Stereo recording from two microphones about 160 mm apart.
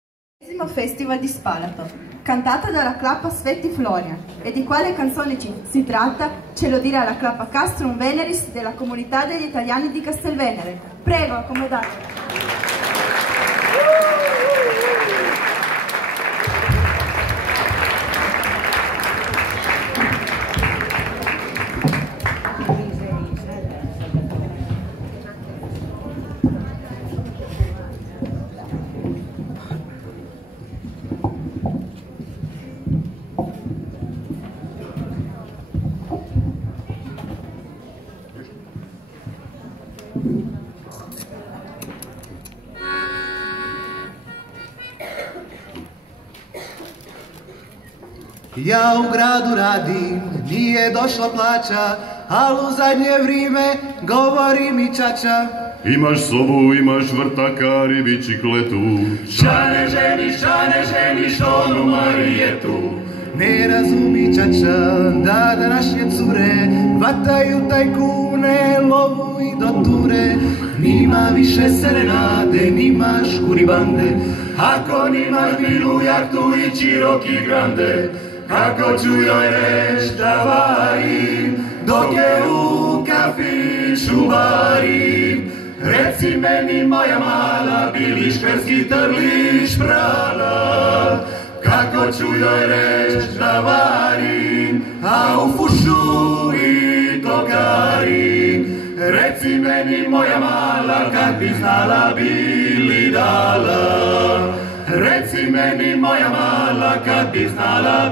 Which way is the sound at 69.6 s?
35° left (ahead or behind).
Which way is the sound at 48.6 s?
30° left (ahead or behind).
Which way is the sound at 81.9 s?
35° left (ahead or behind).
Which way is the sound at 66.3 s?
35° left (ahead or behind).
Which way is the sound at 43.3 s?
30° left (ahead or behind).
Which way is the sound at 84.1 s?
35° left (ahead or behind).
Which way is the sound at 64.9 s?
35° left (ahead or behind).